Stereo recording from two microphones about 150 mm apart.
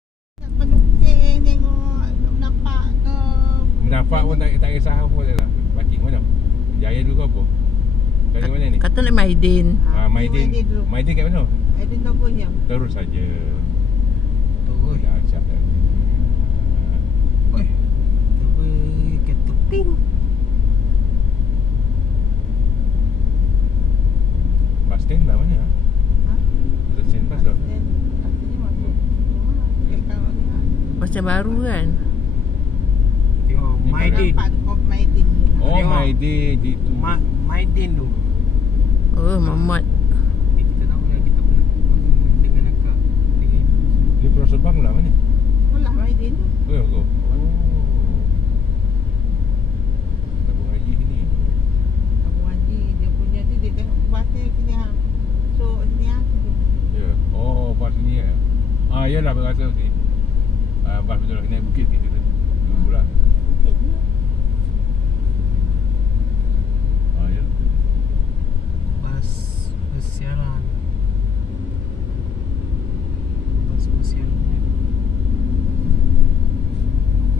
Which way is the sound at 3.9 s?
45° left (ahead or behind).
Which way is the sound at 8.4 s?
5° left (ahead or behind).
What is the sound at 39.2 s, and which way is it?
Vehicle, 15° left (ahead or behind).